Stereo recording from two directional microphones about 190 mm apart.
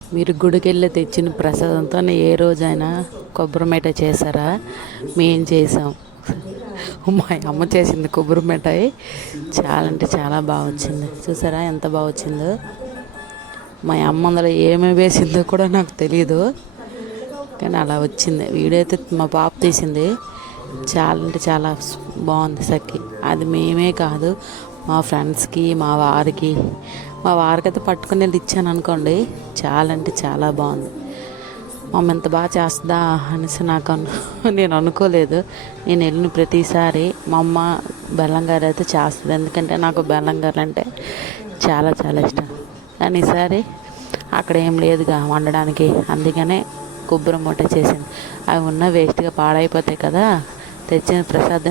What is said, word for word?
మీరు గుడికి వెళ్ళి తెచ్చిన ప్రసాదంతో ఏ రోజైనా కొబ్బరి మిఠాయి చేశారా? మేము చేసాం. మా అమ్మ చేసింది కొబ్బరి మిఠాయి, చాలా అంటే చాలా బాగా వచ్చింది. చూసారా ఎంత బాగా వచ్చిందో? మా అమ్మ అందులో ఏమేమి వేసిందో కూడా నాకు తెలియదు, కానీ అలా వచ్చింది. వీడియో అయితే మా పాప తీసింది, చాలా అంటే చాలా బాగుంది సఖి. అది మేమే కాదు, మా ఫ్రెండ్స్కి, మా వారికి మా వారికి అయితే పట్టుకుని వెళ్ళి ఇచ్చాను అనుకోండి. చాలా అంటే చాలా బాగుంది. మమ్మీ ఎంత బాగా చేస్తుందా అనేసి నాకు అను నేను అనుకోలేదు. నేను వెళ్ళిన ప్రతిసారి మా అమ్మ బెల్లం గారు అయితే చేస్తుంది, ఎందుకంటే నాకు బెల్లం గారు అంటే చాలా చాలా ఇష్టం. కానీ ఈసారి అక్కడ ఏం లేదుగా వండడానికి, అందుకనే కొబ్బరి మూట చేసింది. అవి ఉన్న వేస్ట్గా పాడైపోతాయి కదా, తెచ్చిన ప్రసాదం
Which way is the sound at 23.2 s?
45° right (ahead or behind).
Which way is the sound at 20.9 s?
45° right (ahead or behind).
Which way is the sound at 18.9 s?
45° right (ahead or behind).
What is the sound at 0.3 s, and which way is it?
A woman's voice, 50° right (ahead or behind).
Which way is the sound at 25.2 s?
50° right (ahead or behind).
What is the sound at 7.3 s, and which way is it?
A woman's voice, 55° right (ahead or behind).